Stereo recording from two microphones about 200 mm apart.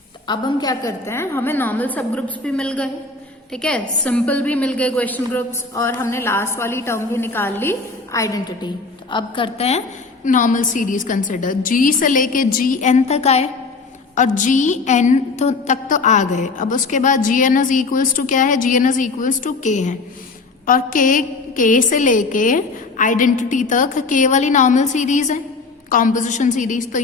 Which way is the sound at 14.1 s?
40° left (ahead or behind).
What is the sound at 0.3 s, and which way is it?
A woman's voice, 20° left (ahead or behind).